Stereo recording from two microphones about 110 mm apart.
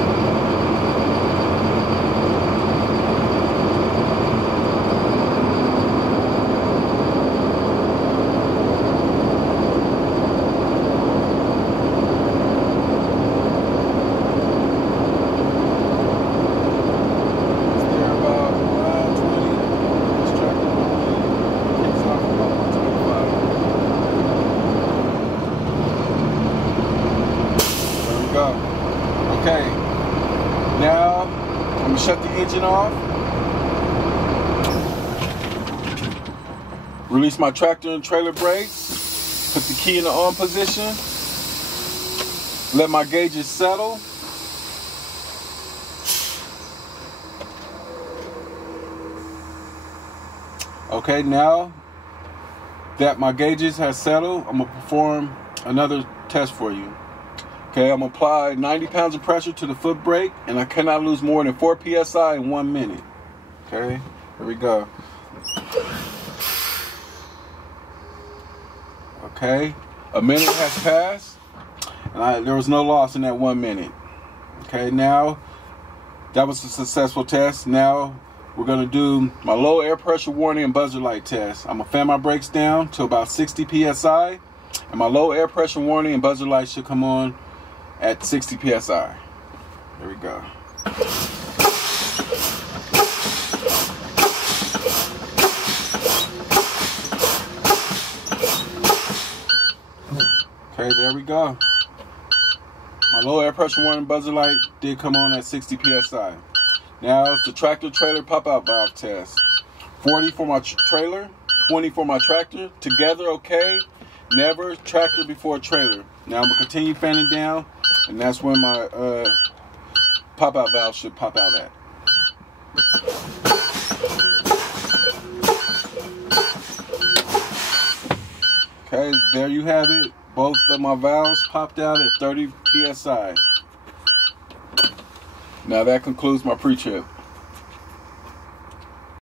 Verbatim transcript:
Okay, now I'm gonna shut the engine off, release my tractor and trailer brakes, put the key in the on position, let my gauges settle, okay, now that my gauges have settled, I'm gonna perform another test for you. Okay, I'm gonna apply ninety pounds of pressure to the foot brake, and I cannot lose more than four P S I in one minute. Okay, here we go. Okay, a minute has passed, and I, there was no loss in that one minute. Okay, now that was a successful test. Now we're gonna do my low air pressure warning and buzzer light test. I'm gonna fan my brakes down to about sixty P S I, and my low air pressure warning and buzzer light should come on at sixty P S I. There we go. Okay, there we go. My low air pressure warning buzzer light did come on at sixty P S I. Now it's the tractor trailer pop-out valve test. forty for my trailer, twenty for my tractor. Together, okay. Never tractor before trailer. Now I'm gonna continue fanning down, and that's when my uh, pop-out valve should pop out at. Okay, there you have it. Both of my valves popped out at thirty P S I. Now that concludes my pre-trip.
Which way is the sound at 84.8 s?
15° right (ahead or behind).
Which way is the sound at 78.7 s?
15° right (ahead or behind).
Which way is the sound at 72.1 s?
35° right (ahead or behind).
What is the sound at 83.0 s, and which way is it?
Speech, 10° right (ahead or behind).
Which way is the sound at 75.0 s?
20° right (ahead or behind).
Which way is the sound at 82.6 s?
20° right (ahead or behind).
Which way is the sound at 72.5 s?
10° right (ahead or behind).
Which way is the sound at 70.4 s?
25° right (ahead or behind).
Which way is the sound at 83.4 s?
35° right (ahead or behind).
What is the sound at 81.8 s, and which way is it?
Speech, 5° right (ahead or behind).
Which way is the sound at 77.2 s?
10° right (ahead or behind).